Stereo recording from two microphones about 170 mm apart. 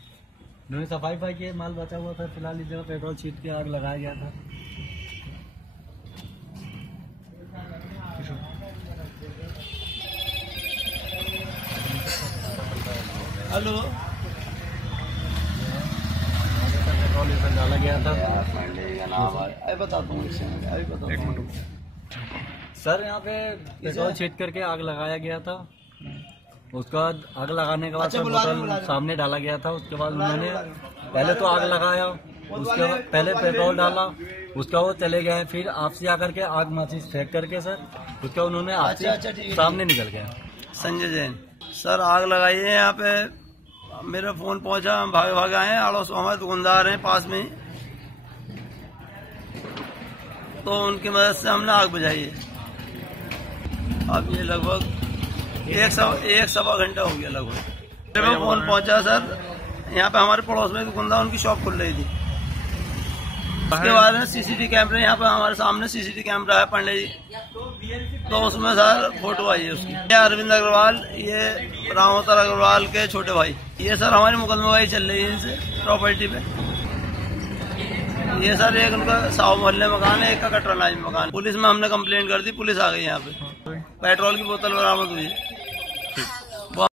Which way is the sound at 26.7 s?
10° left (ahead or behind).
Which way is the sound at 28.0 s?
35° right (ahead or behind).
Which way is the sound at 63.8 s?
10° left (ahead or behind).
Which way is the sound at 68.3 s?
10° left (ahead or behind).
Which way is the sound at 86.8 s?
10° left (ahead or behind).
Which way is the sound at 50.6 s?
10° left (ahead or behind).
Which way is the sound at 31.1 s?
15° left (ahead or behind).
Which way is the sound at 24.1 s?
5° left (ahead or behind).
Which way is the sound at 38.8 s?
30° right (ahead or behind).